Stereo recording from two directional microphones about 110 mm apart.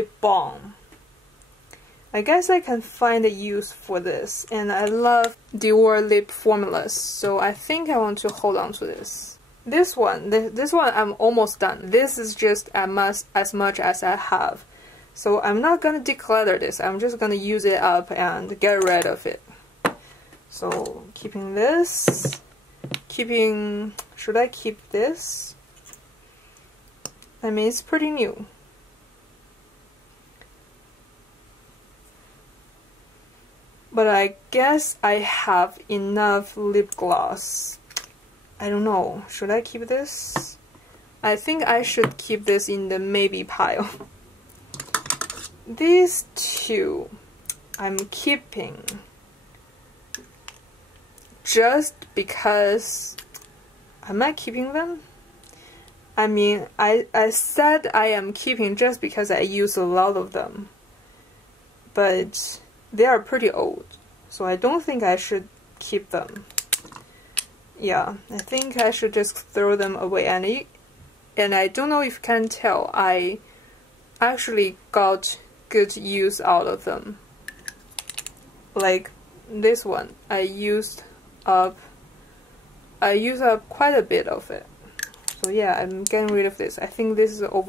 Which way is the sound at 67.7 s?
25° left (ahead or behind).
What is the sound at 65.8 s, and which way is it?
Speech, 25° left (ahead or behind).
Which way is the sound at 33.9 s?
25° left (ahead or behind).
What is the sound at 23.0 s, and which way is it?
Speech, 30° left (ahead or behind).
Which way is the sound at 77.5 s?
10° left (ahead or behind).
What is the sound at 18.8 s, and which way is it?
Speech, 15° left (ahead or behind).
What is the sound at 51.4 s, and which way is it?
Speech, 25° left (ahead or behind).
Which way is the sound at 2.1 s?
25° left (ahead or behind).